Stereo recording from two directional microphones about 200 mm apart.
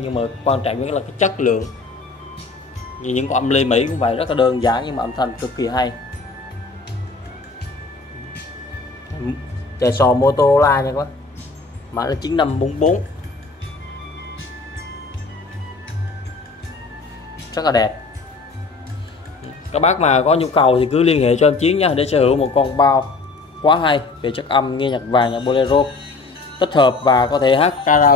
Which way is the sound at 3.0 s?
35° left (ahead or behind).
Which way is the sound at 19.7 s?
35° left (ahead or behind).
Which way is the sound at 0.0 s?
30° left (ahead or behind).